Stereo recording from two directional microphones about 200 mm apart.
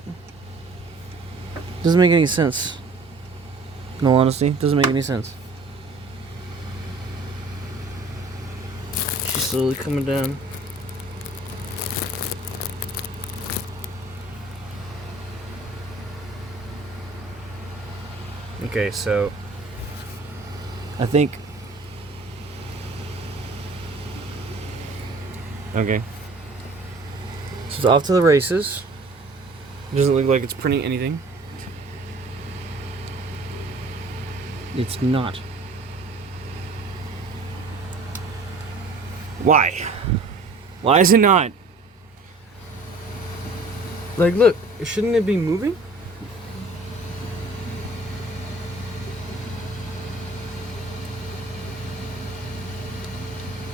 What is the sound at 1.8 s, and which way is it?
Speech, 20° right (ahead or behind).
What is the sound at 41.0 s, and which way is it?
A man's voice, 45° right (ahead or behind).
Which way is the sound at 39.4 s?
40° right (ahead or behind).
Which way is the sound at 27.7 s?
25° right (ahead or behind).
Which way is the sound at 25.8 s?
40° right (ahead or behind).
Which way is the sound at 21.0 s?
35° right (ahead or behind).